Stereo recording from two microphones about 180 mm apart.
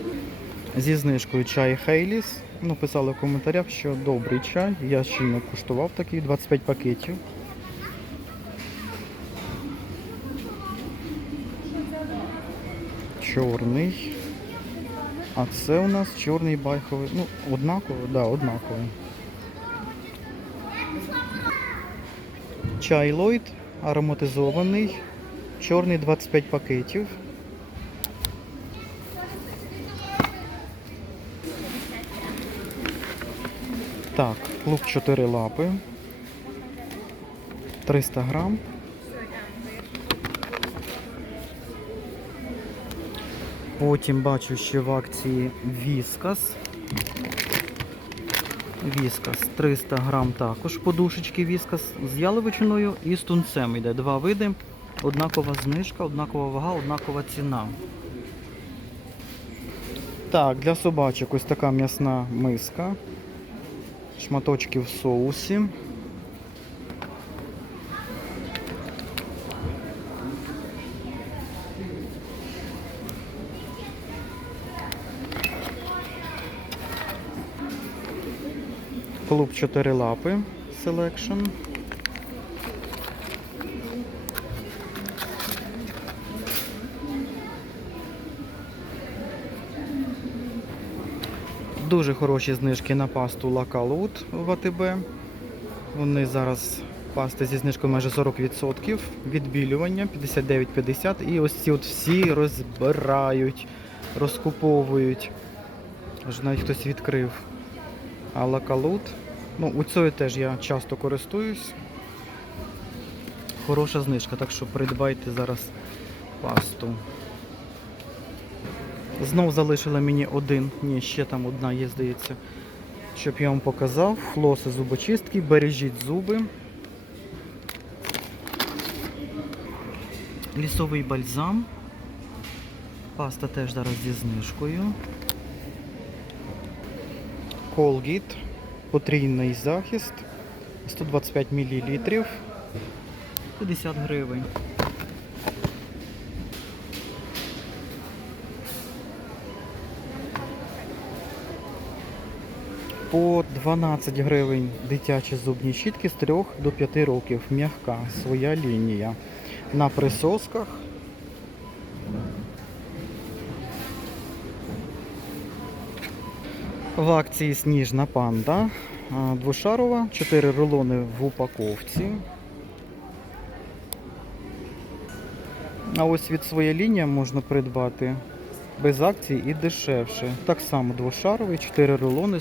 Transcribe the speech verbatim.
Зі знижкою чай Хейліс. Ну, писали в коментарях, що добрий чай. Я щойно куштував такий, двадцять п'ять пакетів. Чорний. А це у нас чорний байховий. Ну, однаково, да, однаковий. Чай Лойд, ароматизований. Чорний, двадцять п'ять пакетів. Так, лук чотири лапи. триста грам. Потім бачу ще в акції Віскас. Віскас триста грам також, подушечки Віскас з яловичиною і з тунцем йде. Два види, однакова знижка, однакова вага, однакова ціна. Так, для собачок ось така м'ясна миска. Шматочки в соусі. Клуб чотири лапи Selection. Дуже хороші знижки на пасту Лакалут в АТБ. Вони зараз пасти зі знижкою майже сорок відсотків. Відбілювання п'ятдесят дев'ять п'ятдесят. І ось ці от всі розбирають, розкуповують. Аж навіть хтось відкрив. А Лакалут, ну у цією теж я часто користуюсь. Хороша знижка, так що придбайте зараз пасту. Знов залишили мені один, ні, ще там одна є, здається, щоб я вам показав. Флоси зубочистки, бережіть зуби. Лісовий бальзам. Паста теж зараз зі знижкою. Colgate, потрійний захист, сто двадцять п'ять мілілітрів, п'ятдесят гривень. По дванадцять гривень дитячі зубні щітки з трьох до п'яти років. М'яка, своя лінія. На присосках. В акції Сніжна панда. Двошарова, чотири рулони в упаковці. А ось від своя лінія можна придбати без акцій і дешевше. Так само двошаровий, чотири рулони,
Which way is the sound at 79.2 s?
5° left (ahead or behind).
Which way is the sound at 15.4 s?
10° left (ahead or behind).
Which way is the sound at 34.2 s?
Centre (ahead or behind).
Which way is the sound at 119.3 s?
5° left (ahead or behind).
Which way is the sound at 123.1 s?
Centre (ahead or behind).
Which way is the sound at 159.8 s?
5° left (ahead or behind).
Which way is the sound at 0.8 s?
Centre (ahead or behind).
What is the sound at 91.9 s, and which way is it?
Speech, 5° left (ahead or behind).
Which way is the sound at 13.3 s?
5° left (ahead or behind).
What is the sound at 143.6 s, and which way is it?
Speech, centre (ahead or behind).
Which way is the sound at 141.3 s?
Centre (ahead or behind).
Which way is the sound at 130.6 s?
5° left (ahead or behind).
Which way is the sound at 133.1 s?
5° left (ahead or behind).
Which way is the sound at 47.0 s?
10° left (ahead or behind).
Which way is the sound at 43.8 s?
20° left (ahead or behind).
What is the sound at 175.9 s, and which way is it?
Speech, 5° left (ahead or behind).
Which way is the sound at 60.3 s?
Centre (ahead or behind).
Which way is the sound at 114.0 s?
5° left (ahead or behind).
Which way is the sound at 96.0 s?
Centre (ahead or behind).